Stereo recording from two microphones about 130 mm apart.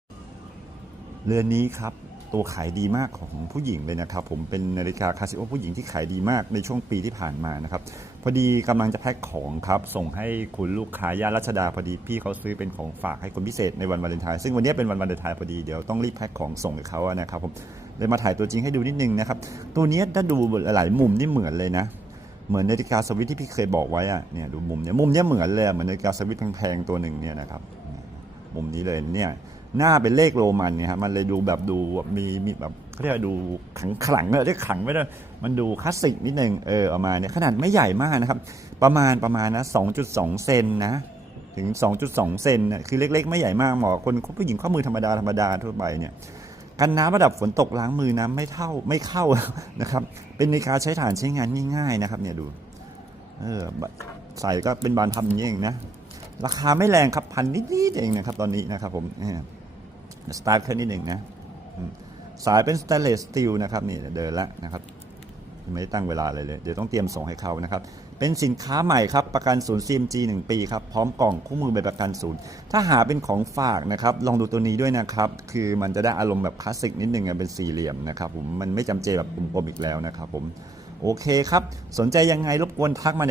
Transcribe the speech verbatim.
เรือนนี้ครับตัวขายดีมากของผู้หญิงเลยนะครับผมเป็นนาฬิกาคาซิโอผู้หญิงที่ขายดีมากในช่วงปีที่ผ่านมานะครับพอดีกำลังจะแพ็คของครับส่งให้คุณลูกค้าย่านรัชดาพอดีพี่เขาซื้อเป็นของฝากให้คนพิเศษในวันวาเลนไทน์ซึ่งวันนี้เป็นวันวาเลนไทน์พอดีเดี๋ยวต้องรีบแพ็คของส่งให้เขานะครับผมเลยมาถ่ายตัวจริงให้ดูนิดนึงนะครับตัวนี้ถ้าดูหลายมุมนี่เหมือนเลยนะเหมือนนาฬิกาสวิสที่พี่เคยบอกไว้อะเนี่ยดูมุมเนี้ยมุมเนี้ยเหมือนเลยเหมือนนาฬิกาสวิสแพงๆตัวหนึ่งเนี่ยนะครับมุมนี้เลยเนี่ยหน้าเป็นเลขโรมันเนี่ยฮะมันเลยดูแบบดูมีมีแบบเขาเรียกดูขังขลังเนอะเรียกขังไม่ได้มันดูคลาสสิกนิดนึงเออออกมาเนี่ยขนาดไม่ใหญ่มากนะครับประมาณประมาณนะ สองจุดสอง เซนนะถึง สองจุดสอง เซนนะคือเล็กๆไม่ใหญ่มากเหมาะคนผู้หญิงข้อมือธรรมดาธรรมดาทั่วไปเนี่ยกันน้ำระดับฝนตกล้างมือน้ำไม่เท่าไม่เข้านะครับเป็นนาฬิกาใช้ฐานใช้งานง่ายๆนะครับเนี่ยดูเออใส่ก็เป็นบานพับอย่างนี้เองนะราคาไม่แรงครับพันนิดๆเองนะครับตอนนี้นะครับผมสตาร์ทแค่นิดหนึ่งนะสายเป็นสแตนเลสสตีลนะครับนี่เดินแล้วนะครับไม่ได้ตั้งเวลาเลยเลยเดี๋ยวต้องเตรียมส่งให้เขานะครับเป็นสินค้าใหม่ครับประกันศูนย์ ซี เอ็ม จี หนึ่งปีครับพร้อมกล่องคู่มือใบประกันศูนย์ถ้าหาเป็นของฝากนะครับลองดูตัวนี้ด้วยนะครับคือมันจะได้อารมณ์แบบคลาสสิกนิดนึงเป็นสี่เหลี่ยมนะครับผมมันไม่จำเจแบบกลมๆอีกแล้วนะครับผมโอเคครับสนใจยังไงรบกวนทักมา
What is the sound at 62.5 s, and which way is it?
Speech, 25° right (ahead or behind).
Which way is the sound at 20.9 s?
20° right (ahead or behind).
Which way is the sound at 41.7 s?
20° right (ahead or behind).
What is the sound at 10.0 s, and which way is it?
Speech, 15° right (ahead or behind).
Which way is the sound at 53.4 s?
25° right (ahead or behind).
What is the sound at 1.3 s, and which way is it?
Speech, 20° right (ahead or behind).